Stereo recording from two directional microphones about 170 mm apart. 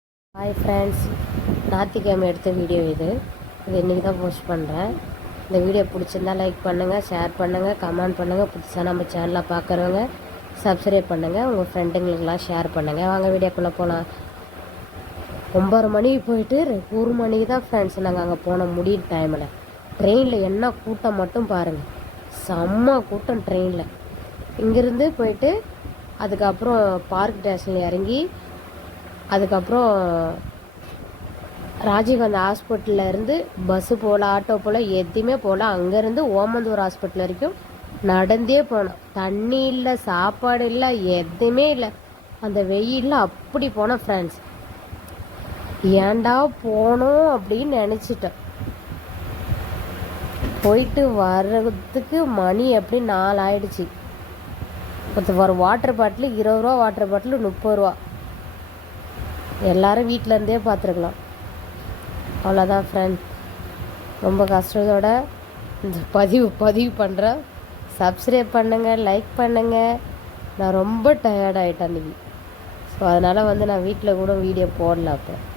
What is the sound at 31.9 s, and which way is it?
A woman's voice, 20° left (ahead or behind).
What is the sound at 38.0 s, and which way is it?
A woman's voice, 25° left (ahead or behind).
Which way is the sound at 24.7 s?
20° left (ahead or behind).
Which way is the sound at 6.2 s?
20° left (ahead or behind).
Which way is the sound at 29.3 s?
20° left (ahead or behind).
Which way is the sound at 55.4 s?
20° left (ahead or behind).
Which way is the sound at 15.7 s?
25° left (ahead or behind).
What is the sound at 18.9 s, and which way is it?
A woman's voice, 25° left (ahead or behind).